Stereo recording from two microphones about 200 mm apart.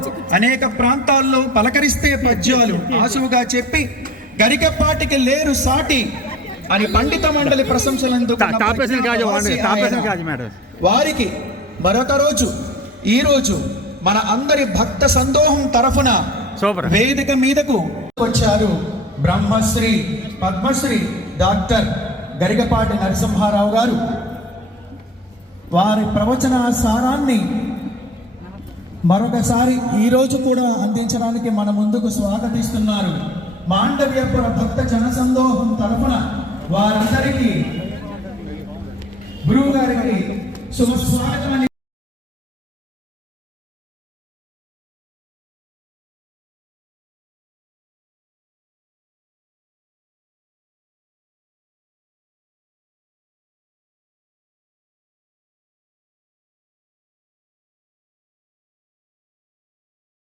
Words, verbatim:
అనేక ప్రాంతాల్లో పలకరిస్తే పద్యాలు ఆసువుగా చెప్పి గరికపాటికి లేరు సాటి అని పండిత మండలి ప్రశంసలందుకు వారికి మరొక రోజు ఈ రోజు మన అందరి భక్త సందోహం తరఫున వేదిక మీదకు వచ్చారు బ్రహ్మశ్రీ పద్మశ్రీ డాక్టర్ గరికపాటి నరసింహారావు గారు. వారి ప్రవచన సారాన్ని మరొకసారి ఈ రోజు కూడా అందించడానికి మన ముందుకు స్వాగతిస్తున్నారు. మాండవ్యపుర భక్త జనసందోహం తరఫున వారందరికీ గురువు గారికి శుభ స్వాగతం.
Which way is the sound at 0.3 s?
45° right (ahead or behind).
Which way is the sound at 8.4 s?
5° right (ahead or behind).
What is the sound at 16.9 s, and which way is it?
A man's voice, 35° right (ahead or behind).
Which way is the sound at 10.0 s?
15° left (ahead or behind).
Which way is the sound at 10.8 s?
50° right (ahead or behind).